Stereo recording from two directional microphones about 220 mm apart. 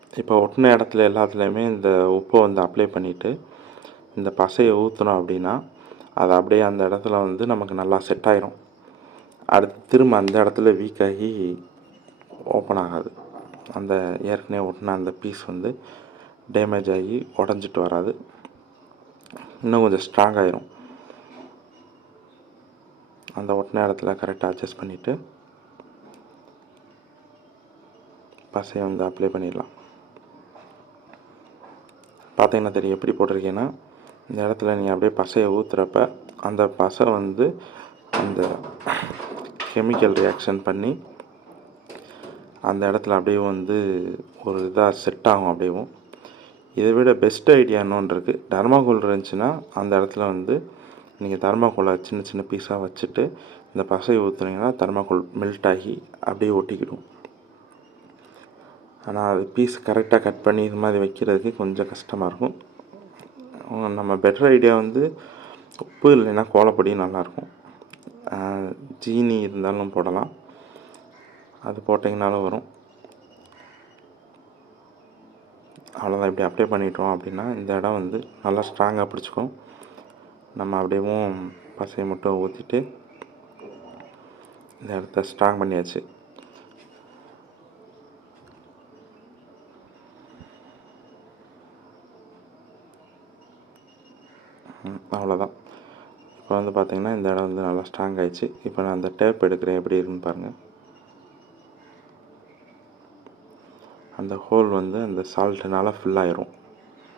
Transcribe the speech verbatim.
இப்போ ஒட்டின இடத்துல எல்லாத்துலேயுமே இந்த உப்பை வந்து அப்ளை பண்ணிவிட்டு இந்த பசையை ஊற்றினோம் அப்படின்னா அது அப்படியே அந்த இடத்துல வந்து நமக்கு நல்லா செட் ஆயிரும். அடுத்து திரும்ப அந்த இடத்துல வீக்காகி ஓப்பன் ஆகாது. அந்த ஏற்கனவே ஒட்டின அந்த பீஸ் வந்து டேமேஜ் ஆகி உடஞ்சிட்டு வராது, இன்னும் கொஞ்சம் ஸ்ட்ராங் ஆயிரும். அந்த ஒட்டின இடத்துல கரெக்டாக அட்ஜஸ்ட் பண்ணிவிட்டு பசையை வந்து அப்ளை பண்ணிடலாம். பார்த்தீங்கன்னா தெரியும் எப்படி போட்டிருக்கேன்னா, இந்த இடத்துல நீங்கள் அப்படியே பசையை ஊற்றுறப்ப அந்த பசை வந்து அந்த கெமிக்கல் ரியாக்ஷன் பண்ணி அந்த இடத்துல அப்படியே வந்து ஒரு இதாக செட் ஆகும். அப்படியும் இதை விட பெஸ்ட் ஐடியா இன்னொன்று இருக்குது. தர்மாகோல் இருந்துச்சுன்னா அந்த இடத்துல வந்து நீங்கள் தர்மாகோலை சின்ன சின்ன பீஸாக வச்சுட்டு இந்த பசையை ஊற்றுனீங்கன்னா தர்மாகோல் மெல்ட் ஆகி அப்படியே ஒட்டிக்கிடும். ஆனால் அது பீஸ் கரெக்டாக கட் பண்ணி இது மாதிரி வைக்கிறதுக்கு கொஞ்சம் கஷ்டமாக இருக்கும். நம்ம பெட்டர் ஐடியா வந்து உப்பு இல்லைன்னா கோலப்பொடி நல்லாயிருக்கும். ஜீனி இருந்தாலும் போடலாம், அது போட்டிங்கனாலும் வரும். அவ்வளோதான். இப்படி அப்ளை பண்ணிட்டோம் அப்படின்னா இந்த இடம் வந்து நல்லா ஸ்ட்ராங்காக பிடிச்சிக்கும். நம்ம அப்படியேவும் பசையை மட்டும் ஊற்றிட்டு இந்த இடத்த ஸ்ட்ராங் பண்ணியாச்சு. அவ்வளோதான். இப்போ வந்து பார்த்திங்கன்னா இந்த இடம் வந்து நல்லா ஸ்ட்ராங் ஆகிடுச்சு. இப்போ நான் அந்த டேப் எடுக்கிறேன், எப்படி இருக்குன்னு பாருங்கள். அந்த ஹோல் வந்து அந்த சால்ட்டுனால் ஃபில் ஆயிரும்.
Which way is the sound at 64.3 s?
20° right (ahead or behind).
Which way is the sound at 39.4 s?
20° right (ahead or behind).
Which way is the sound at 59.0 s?
15° right (ahead or behind).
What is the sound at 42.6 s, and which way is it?
A man's voice, 20° right (ahead or behind).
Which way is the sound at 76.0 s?
20° right (ahead or behind).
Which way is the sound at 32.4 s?
20° right (ahead or behind).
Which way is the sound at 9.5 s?
15° right (ahead or behind).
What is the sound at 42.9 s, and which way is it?
A man's voice, 20° right (ahead or behind).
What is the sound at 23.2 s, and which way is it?
Speech, 20° right (ahead or behind).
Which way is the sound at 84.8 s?
20° right (ahead or behind).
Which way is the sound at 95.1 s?
20° right (ahead or behind).